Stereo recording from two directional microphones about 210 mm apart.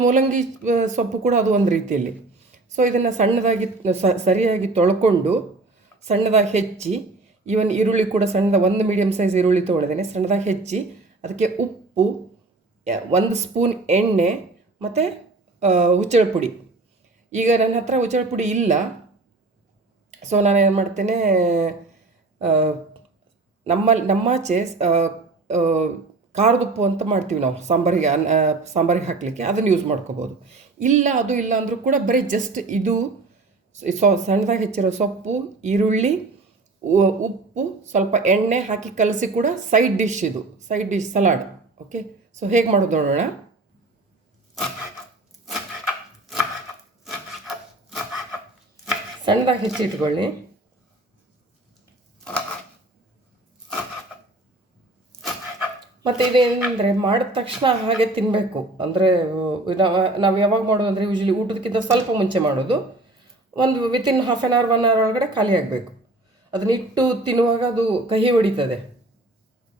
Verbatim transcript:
ಮೂಲಂಗಿ ಸೊಪ್ಪು ಕೂಡ ಅದು ಒಂದು ರೀತಿಯಲ್ಲಿ. ಸೊ ಇದನ್ನು ಸಣ್ಣದಾಗಿ ಸರಿಯಾಗಿ ತೊಳ್ಕೊಂಡು ಸಣ್ಣದಾಗಿ ಹೆಚ್ಚಿ, ಈವನ್ ಈರುಳ್ಳಿ ಕೂಡ ಸಣ್ಣದ ಒಂದು ಮೀಡಿಯಮ್ ಸೈಜ್ ಈರುಳ್ಳಿ ತೊಗೊಂಡಿದ್ದೇನೆ, ಸಣ್ಣದಾಗಿ ಹೆಚ್ಚಿ ಅದಕ್ಕೆ ಉಪ್ಪು, ಒಂದು ಸ್ಪೂನ್ ಎಣ್ಣೆ ಮತ್ತು ಹುಚ್ಚಳ ಪುಡಿ. ಈಗ ನನ್ನ ಹತ್ರ ಹುಚ್ಚಳ ಪುಡಿ ಇಲ್ಲ, ಸೊ ನಾನು ಏನು ಮಾಡ್ತೇನೆ, ನಮ್ಮ ನಮ್ಮಾಚೆ ಖಾರದ ಉಪ್ಪು ಅಂತ ಮಾಡ್ತೀವಿ ನಾವು ಸಾಂಬಾರಿಗೆ, ಸಾಂಬಾರಿಗೆ ಹಾಕಲಿಕ್ಕೆ, ಅದನ್ನು ಯೂಸ್ ಮಾಡ್ಕೋಬೋದು. ಇಲ್ಲ ಅದು ಇಲ್ಲ ಅಂದರೂ ಕೂಡ ಬರೀ ಜಸ್ಟ್ ಇದು ಸೊ ಸಣ್ಣದಾಗಿ ಹೆಚ್ಚಿರೋ ಸೊಪ್ಪು, ಈರುಳ್ಳಿ, ಉಪ್ಪು, ಸ್ವಲ್ಪ ಎಣ್ಣೆ ಹಾಕಿ ಕಲಸಿ ಕೂಡ ಸೈಡ್ ಡಿಶ್, ಇದು side dish salad. Okay, so ಹೇಗೆ ಮಾಡೋದು ನೋಡೋಣ. ಸಣ್ಣದಾಗಿ ಹೆಚ್ಚಿಟ್ಕೊಳ್ಳಿ. ಮತ್ತು ಇದೇನೆಂದರೆ ಮಾಡಿದ ತಕ್ಷಣ ಹಾಗೆ ತಿನ್ನಬೇಕು. ಅಂದರೆ ನಾವು ಯಾವಾಗ ಮಾಡೋದು ಅಂದರೆ ಯೂಶ್ವಲಿ ಊಟದಕ್ಕಿಂತ ಸ್ವಲ್ಪ ಮುಂಚೆ ಮಾಡೋದು. ಒಂದು within half an hour one hour ಒಳಗಡೆ ಖಾಲಿ ಆಗಬೇಕು. ಅದನ್ನಿಟ್ಟು ತಿನ್ನುವಾಗ ಅದು ಕಹಿ ಹೊಡಿತದೆ.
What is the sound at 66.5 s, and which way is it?
Speech, 20° right (ahead or behind).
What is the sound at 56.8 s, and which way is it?
Speech, 25° right (ahead or behind).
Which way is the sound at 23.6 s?
30° right (ahead or behind).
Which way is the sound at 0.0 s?
35° right (ahead or behind).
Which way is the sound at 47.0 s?
Centre (ahead or behind).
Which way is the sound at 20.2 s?
35° right (ahead or behind).